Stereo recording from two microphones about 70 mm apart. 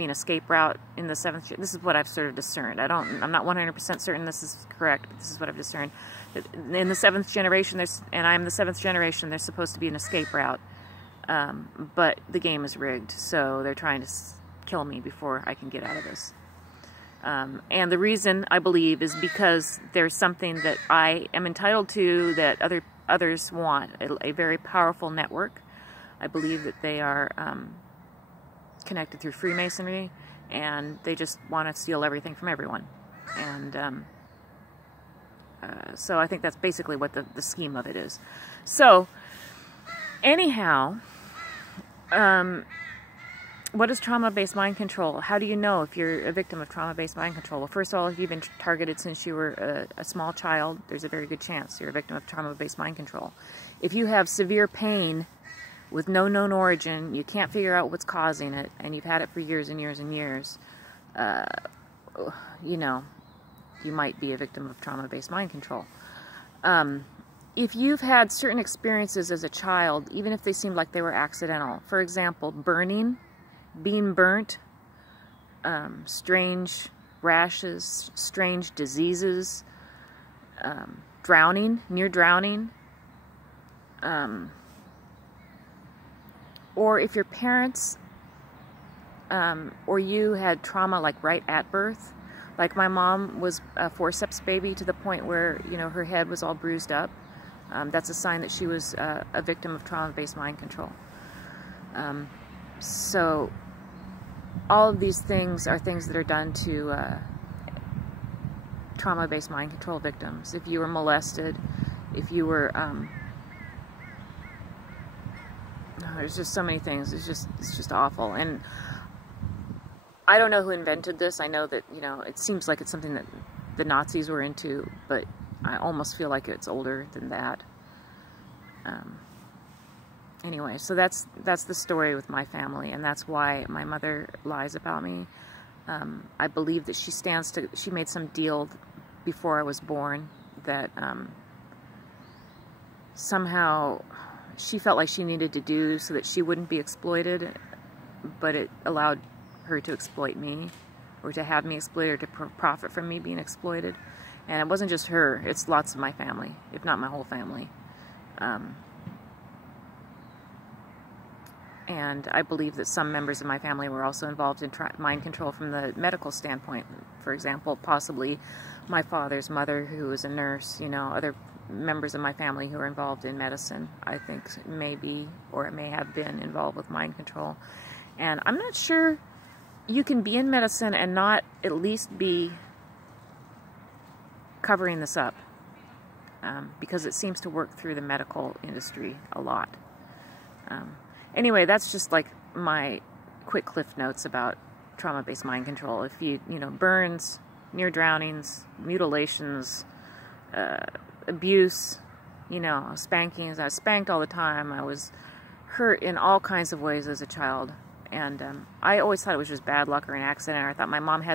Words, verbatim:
an escape route in the seventh. This is what I've sort of discerned. I don't. I'm not one hundred percent certain this is correct, but this is what I've discerned. In the seventh generation, there's, and I'm the seventh generation. There's supposed to be an escape route, um, but the game is rigged, so they're trying to kill me before I can get out of this. Um, and the reason I believe is because there's something that I am entitled to that other others want. A, a very powerful network. I believe that they are. Um, connected through Freemasonry, and they just want to steal everything from everyone. And um, uh, so I think that's basically what the, the scheme of it is. So anyhow, um, what is trauma-based mind control? How do you know if you're a victim of trauma-based mind control? Well, first of all, if you've been targeted since you were a, a small child, there's a very good chance you're a victim of trauma-based mind control. If you have severe pain with no known origin, you can't figure out what's causing it, and you've had it for years and years and years, uh, you know, you might be a victim of trauma-based mind control. Um, if you've had certain experiences as a child, even if they seemed like they were accidental, for example, burning, being burnt, um, strange rashes, strange diseases, um, drowning, near drowning, um, or if your parents um, or you had trauma like right at birth, like my mom was a forceps baby to the point where, you know, her head was all bruised up, um, that's a sign that she was uh, a victim of trauma-based mind control. Um, so all of these things are things that are done to uh, trauma-based mind control victims. If you were molested, if you were... Um, There's just so many things. It's just it's just awful. And I don't know who invented this. I know that, you know, it seems like it's something that the Nazis were into, but I almost feel like it's older than that. Um, anyway, so that's that's the story with my family, and that's why my mother lies about me. Um, I believe that she stands to. She made some deal before I was born that um, somehow she felt like she needed to do so that she wouldn't be exploited, but it allowed her to exploit me, or to have me exploited, or to pro profit from me being exploited. And it wasn't just her, it's lots of my family, if not my whole family. Um, and I believe that some members of my family were also involved in tra mind control from the medical standpoint. For example, possibly my father's mother, who was a nurse, you know, other members of my family who are involved in medicine, I think may be, or it may have been involved with mind control. And I'm not sure you can be in medicine and not at least be covering this up, um, because it seems to work through the medical industry a lot. Um, anyway, that's just like my quick cliff notes about trauma-based mind control. If you, you know, burns, near drownings, mutilations, uh, abuse, you know, spankings. I was spanked all the time. I was hurt in all kinds of ways as a child. And um, I always thought it was just bad luck or an accident. I thought my mom had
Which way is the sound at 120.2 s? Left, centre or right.
Left.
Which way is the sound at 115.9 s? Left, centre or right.
Left.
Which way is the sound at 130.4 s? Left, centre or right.
Left.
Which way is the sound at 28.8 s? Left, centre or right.
Left.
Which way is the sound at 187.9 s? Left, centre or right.
Left.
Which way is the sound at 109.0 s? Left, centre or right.
Left.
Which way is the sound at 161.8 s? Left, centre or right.
Left.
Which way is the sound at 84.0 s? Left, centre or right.
Left.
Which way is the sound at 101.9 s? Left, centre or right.
Left.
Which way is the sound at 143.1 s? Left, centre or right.
Left.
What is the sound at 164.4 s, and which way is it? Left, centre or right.
A woman's voice, left.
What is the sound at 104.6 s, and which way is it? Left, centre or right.
Speech, left.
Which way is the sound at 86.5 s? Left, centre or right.
Left.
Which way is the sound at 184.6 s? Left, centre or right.
Left.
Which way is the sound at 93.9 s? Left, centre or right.
Left.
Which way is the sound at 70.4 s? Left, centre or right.
Left.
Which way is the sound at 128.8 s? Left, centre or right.
Left.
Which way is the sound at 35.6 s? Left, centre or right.
Left.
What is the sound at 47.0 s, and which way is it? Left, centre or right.
Speech, left.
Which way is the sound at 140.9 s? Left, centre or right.
Left.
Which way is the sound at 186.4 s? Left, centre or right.
Left.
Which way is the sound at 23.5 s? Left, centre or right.
Left.